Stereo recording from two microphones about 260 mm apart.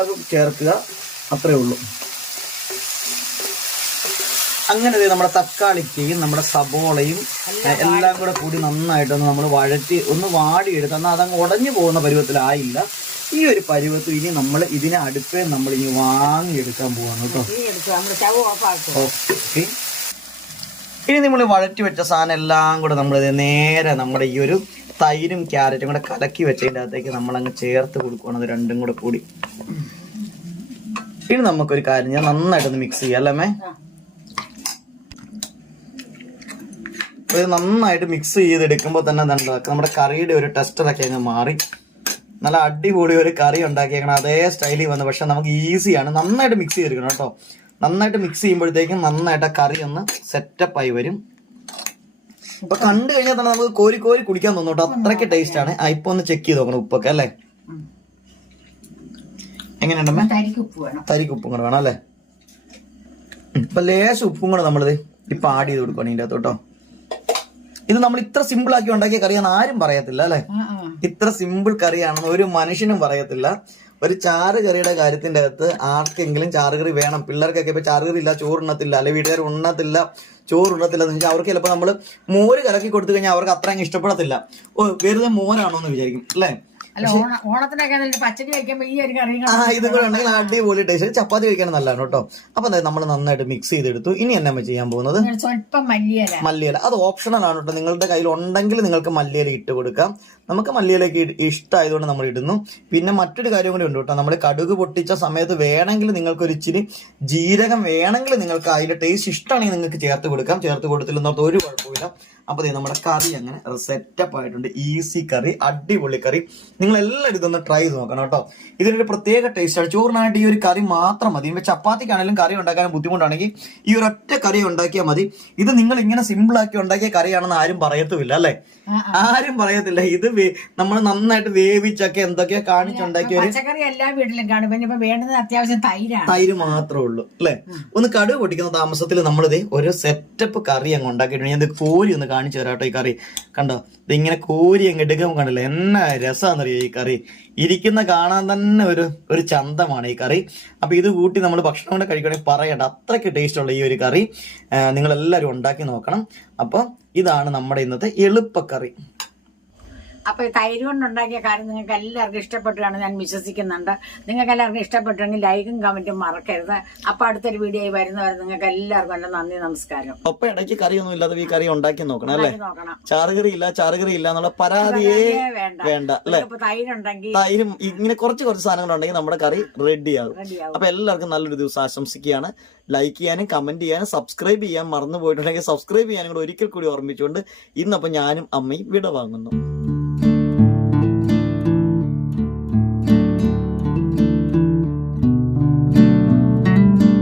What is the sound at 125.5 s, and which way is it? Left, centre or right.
A man's voice, centre.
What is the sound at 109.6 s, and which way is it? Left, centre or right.
Speech, centre.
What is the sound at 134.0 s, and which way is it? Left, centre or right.
Speech, left.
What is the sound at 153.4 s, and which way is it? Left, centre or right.
Speech, centre.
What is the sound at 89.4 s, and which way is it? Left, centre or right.
Speech, centre.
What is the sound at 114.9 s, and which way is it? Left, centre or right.
Speech, centre.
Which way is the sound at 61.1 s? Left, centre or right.
Centre.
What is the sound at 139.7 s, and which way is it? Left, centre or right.
A man's voice, centre.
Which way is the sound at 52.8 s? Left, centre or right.
Centre.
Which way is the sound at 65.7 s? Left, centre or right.
Centre.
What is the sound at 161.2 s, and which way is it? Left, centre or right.
A woman's voice, centre.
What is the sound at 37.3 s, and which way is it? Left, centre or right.
Speech, centre.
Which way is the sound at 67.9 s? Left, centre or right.
Centre.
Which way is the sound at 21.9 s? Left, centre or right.
Centre.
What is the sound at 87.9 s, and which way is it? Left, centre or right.
A woman's voice, left.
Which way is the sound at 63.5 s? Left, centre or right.
Centre.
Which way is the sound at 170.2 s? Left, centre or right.
Left.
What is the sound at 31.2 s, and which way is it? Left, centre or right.
Speech, centre.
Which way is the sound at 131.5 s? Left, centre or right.
Centre.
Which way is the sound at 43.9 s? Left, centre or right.
Centre.